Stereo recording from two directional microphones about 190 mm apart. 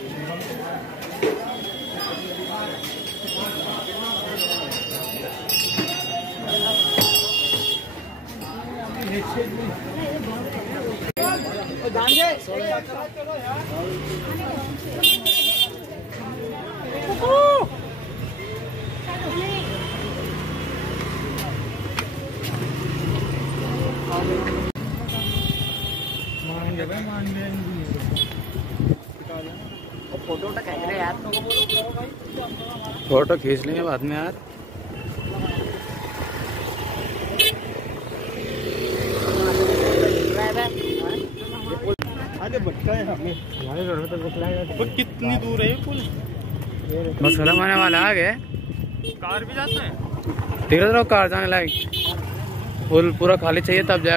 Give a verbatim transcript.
Photo खींच लेंगे यार, फोटो खींच लेंगे बाद में यार। आगे बच्चा है हमें तो कितनी दूर है पुल? मसला आने वाला आगे कार भी जाता है। देख रहे हो कार जाने लायक, पुल पूरा खाली चाहिए तब जाए।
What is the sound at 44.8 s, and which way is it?
Speech, 25° right (ahead or behind).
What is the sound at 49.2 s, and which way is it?
Speech, 10° right (ahead or behind).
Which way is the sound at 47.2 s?
10° left (ahead or behind).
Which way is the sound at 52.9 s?
5° left (ahead or behind).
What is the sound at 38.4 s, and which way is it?
Vehicle, 30° right (ahead or behind).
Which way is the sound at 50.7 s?
10° left (ahead or behind).